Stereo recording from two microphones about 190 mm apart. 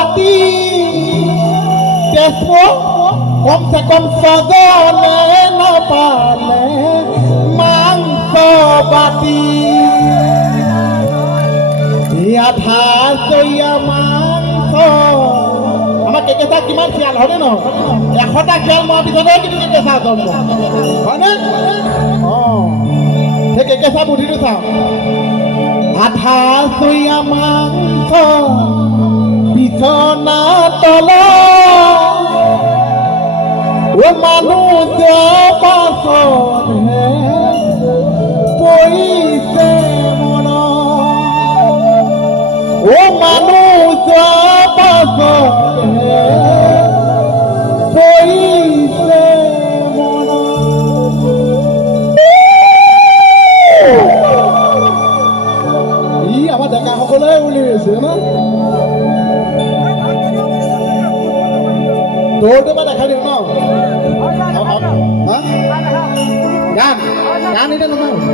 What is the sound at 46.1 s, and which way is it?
Music, 35° left (ahead or behind).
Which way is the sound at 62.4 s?
35° left (ahead or behind).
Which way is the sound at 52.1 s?
35° left (ahead or behind).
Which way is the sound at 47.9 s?
30° left (ahead or behind).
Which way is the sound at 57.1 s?
35° left (ahead or behind).